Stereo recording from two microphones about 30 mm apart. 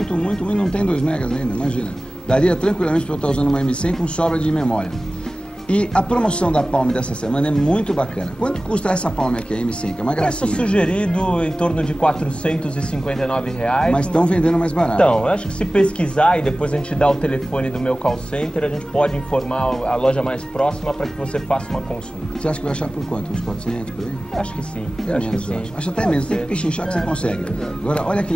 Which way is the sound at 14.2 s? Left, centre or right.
Left.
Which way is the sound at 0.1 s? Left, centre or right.
Left.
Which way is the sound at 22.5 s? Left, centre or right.
Left.